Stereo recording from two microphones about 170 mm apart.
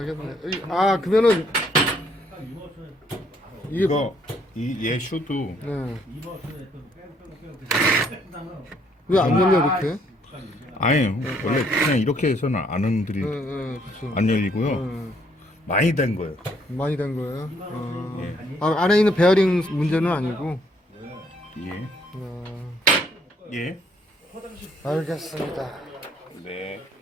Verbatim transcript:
아 그러면은 이거 이얘 슈도 네. 왜 안 열려 이렇게? 아니 원래 그냥 이렇게 해서는 안 흔들이 네, 네, 안 열리고요. 네. 많이 된 거예요. 많이 된 거예요? 아, 예. 아, 안에 있는 베어링 문제는 아니고. 예. 아. 예. 알겠습니다. 네.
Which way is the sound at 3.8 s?
45° left (ahead or behind).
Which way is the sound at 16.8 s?
10° left (ahead or behind).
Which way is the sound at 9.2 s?
55° left (ahead or behind).